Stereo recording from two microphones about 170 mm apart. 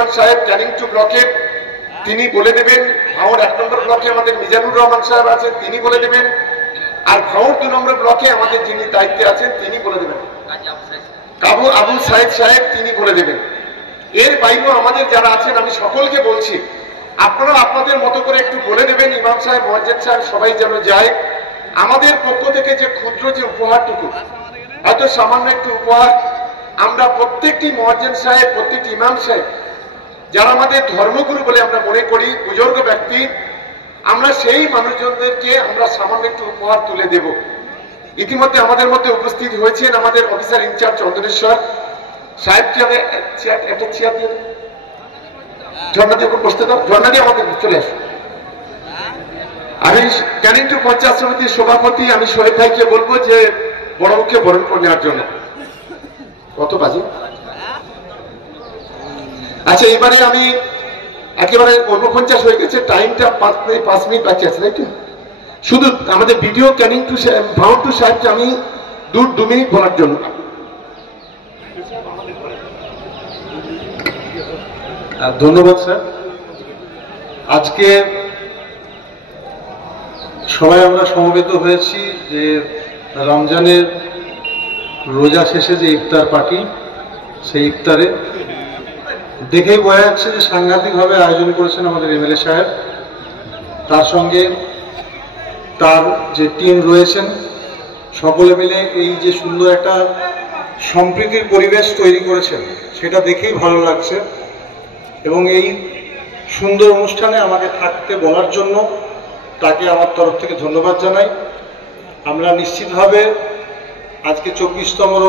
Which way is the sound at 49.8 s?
30° left (ahead or behind).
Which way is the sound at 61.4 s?
30° left (ahead or behind).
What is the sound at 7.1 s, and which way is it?
A man's voice, 30° left (ahead or behind).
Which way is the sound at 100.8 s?
60° left (ahead or behind).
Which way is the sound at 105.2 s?
55° left (ahead or behind).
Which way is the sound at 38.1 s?
30° left (ahead or behind).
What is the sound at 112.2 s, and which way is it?
A man's voice, 35° left (ahead or behind).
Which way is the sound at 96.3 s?
25° left (ahead or behind).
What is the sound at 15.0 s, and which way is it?
A man's voice, 30° left (ahead or behind).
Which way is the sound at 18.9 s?
30° left (ahead or behind).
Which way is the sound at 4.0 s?
30° left (ahead or behind).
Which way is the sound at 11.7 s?
30° left (ahead or behind).